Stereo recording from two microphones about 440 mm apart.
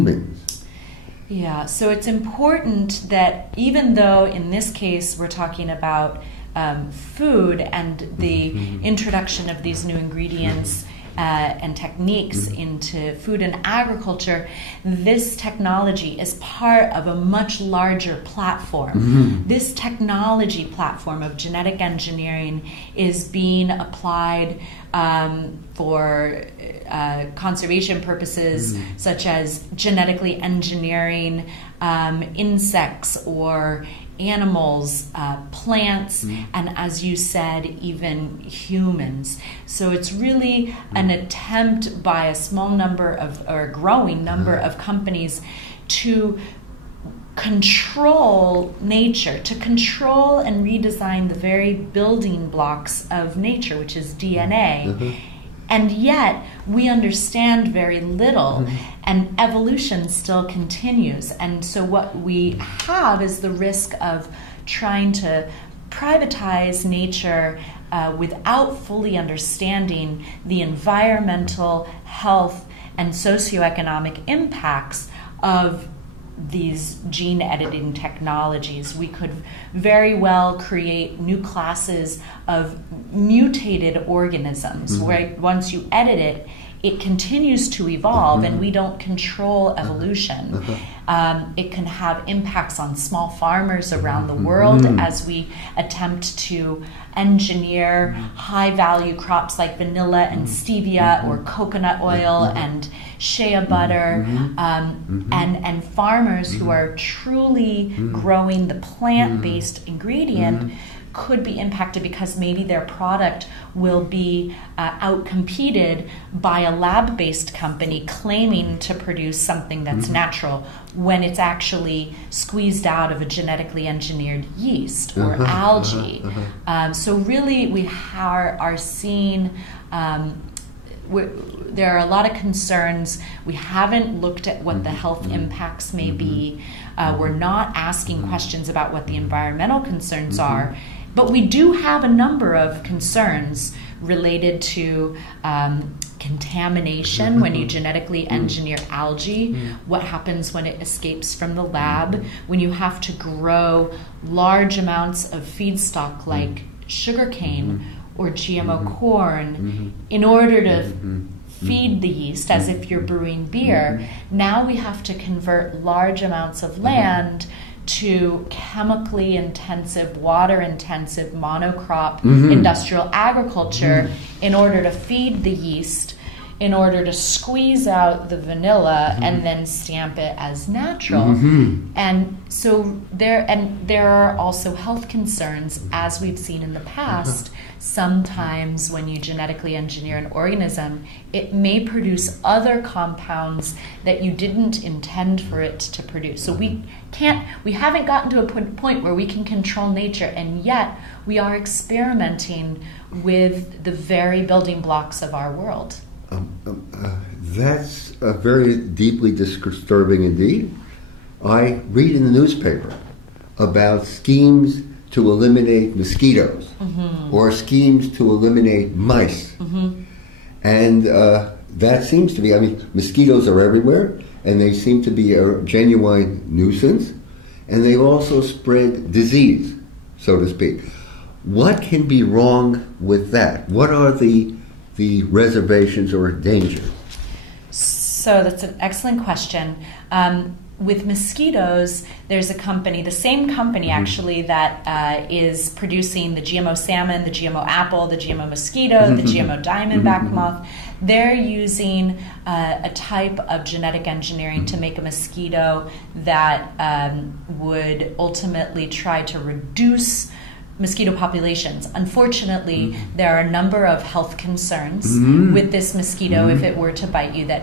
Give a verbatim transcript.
means. Yeah, so it's important that even though in this case we're talking about um, food and the mm-hmm. introduction of these new ingredients uh, and techniques mm-hmm. into food and agriculture, this technology is part of a much larger platform. Mm-hmm. This technology platform of genetic engineering is being applied um, for uh, conservation purposes, mm-hmm. such as genetically engineering um, insects or animals, uh, plants, mm-hmm. and as you said, even humans. So it's really mm-hmm. an attempt by a small number of, or a growing number mm-hmm. of companies to control nature, to control and redesign the very building blocks of nature, which is D N A. Mm-hmm. And yet, we understand very little, mm-hmm. and evolution still continues. And so what we have is the risk of trying to privatize nature uh, without fully understanding the environmental, health, and socioeconomic impacts of these gene editing technologies. We could very well create new classes of mutated organisms, mm-hmm. where once you edit it, it continues to evolve, mm-hmm. and we don't control evolution. Mm-hmm. Um, it can have impacts on small farmers around the world mm-hmm. as we attempt to engineer mm-hmm. high-value crops like vanilla and stevia mm-hmm. or coconut oil mm-hmm. and shea butter, mm-hmm. Um, mm-hmm. and, and farmers mm-hmm. who are truly mm-hmm. growing the plant-based mm-hmm. ingredient mm-hmm. could be impacted because maybe their product will be uh, outcompeted by a lab-based company claiming to produce something that's mm-hmm. natural when it's actually squeezed out of a genetically engineered yeast or uh-huh, algae. Uh-huh, uh-huh. Um, so really we are, are seeing um, there are a lot of concerns. We haven't looked at what the health impacts may be. Uh, we're not asking questions about what the environmental concerns are. But we do have a number of concerns related to um, contamination when you genetically engineer algae, what happens when it escapes from the lab, when you have to grow large amounts of feedstock like sugarcane or G M O corn in order to feed the yeast as if you're brewing beer. Now we have to convert large amounts of land to chemically intensive, water intensive, monocrop mm-hmm. industrial agriculture mm-hmm. in order to feed the yeast, in order to squeeze out the vanilla mm-hmm. and then stamp it as natural. Mm-hmm. And so there and there are also health concerns, as we've seen in the past. Uh-huh. Sometimes when you genetically engineer an organism, it may produce other compounds that you didn't intend for it to produce. So we can't, we haven't gotten to a point where we can control nature, and yet we are experimenting with the very building blocks of our world. Um, um, uh, that's uh, very deeply disturbing indeed. I read in the newspaper about schemes to eliminate mosquitoes mm-hmm. or schemes to eliminate mice. Mm-hmm. And uh, that seems to be, I mean, mosquitoes are everywhere, and they seem to be a genuine nuisance, and they also spread disease, so to speak. What can be wrong with that? What are the the reservations or dangers? So that's an excellent question. Um, with mosquitoes, there's a company, the same company mm-hmm. actually, that uh, is producing the G M O salmon, the G M O apple, the G M O mosquito, mm-hmm. the G M O diamondback mm-hmm. moth. They're using uh, a type of genetic engineering to make a mosquito that um, would ultimately try to reduce mosquito populations. Unfortunately, mm-hmm. there are a number of health concerns mm-hmm. with this mosquito mm-hmm. if it were to bite you that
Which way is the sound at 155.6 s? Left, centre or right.
Right.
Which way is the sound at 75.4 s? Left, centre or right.
Right.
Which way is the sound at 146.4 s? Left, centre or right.
Right.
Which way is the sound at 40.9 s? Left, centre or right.
Right.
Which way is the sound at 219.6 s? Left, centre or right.
Right.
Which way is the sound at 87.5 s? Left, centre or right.
Right.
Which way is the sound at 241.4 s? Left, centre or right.
Right.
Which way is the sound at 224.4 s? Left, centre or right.
Left.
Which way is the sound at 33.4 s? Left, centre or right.
Right.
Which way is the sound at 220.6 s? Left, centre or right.
Left.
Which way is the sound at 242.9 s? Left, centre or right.
Right.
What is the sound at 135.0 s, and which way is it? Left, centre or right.
A woman's voice, right.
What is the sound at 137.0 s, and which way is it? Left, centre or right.
A woman's voice, right.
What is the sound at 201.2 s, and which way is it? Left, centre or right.
A woman's voice, right.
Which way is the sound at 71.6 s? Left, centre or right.
Right.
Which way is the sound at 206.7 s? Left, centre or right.
Left.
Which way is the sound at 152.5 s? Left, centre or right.
Right.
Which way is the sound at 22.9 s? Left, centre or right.
Right.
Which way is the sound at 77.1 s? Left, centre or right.
Right.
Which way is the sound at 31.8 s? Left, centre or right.
Right.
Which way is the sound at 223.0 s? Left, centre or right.
Left.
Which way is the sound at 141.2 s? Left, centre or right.
Right.